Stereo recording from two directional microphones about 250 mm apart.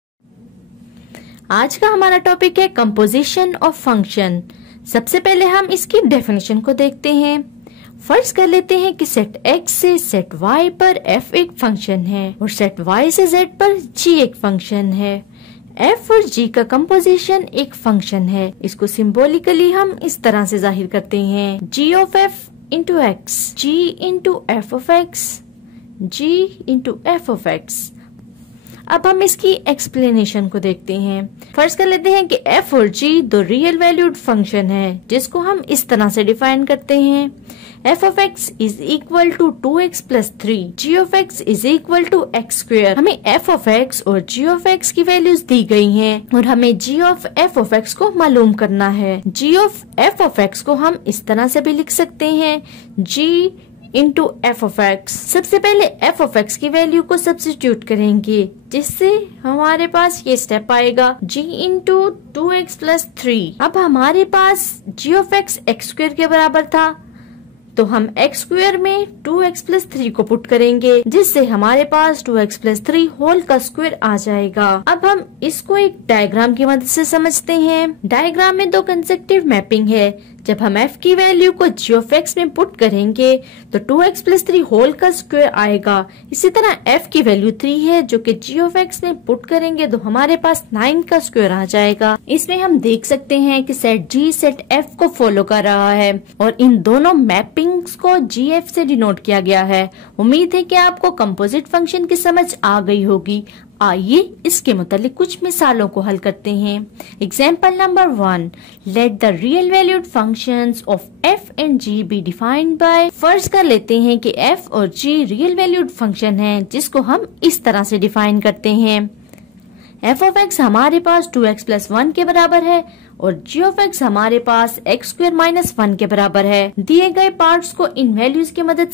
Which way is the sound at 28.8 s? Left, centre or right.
Left.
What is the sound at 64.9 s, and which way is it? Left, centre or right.
A woman's voice, left.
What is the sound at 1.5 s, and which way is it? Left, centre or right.
A woman's voice, left.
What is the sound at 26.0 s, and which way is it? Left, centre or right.
A woman's voice, left.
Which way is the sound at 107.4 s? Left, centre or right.
Left.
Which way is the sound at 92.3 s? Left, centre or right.
Left.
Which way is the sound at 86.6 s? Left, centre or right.
Left.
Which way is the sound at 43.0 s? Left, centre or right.
Left.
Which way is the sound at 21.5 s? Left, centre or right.
Left.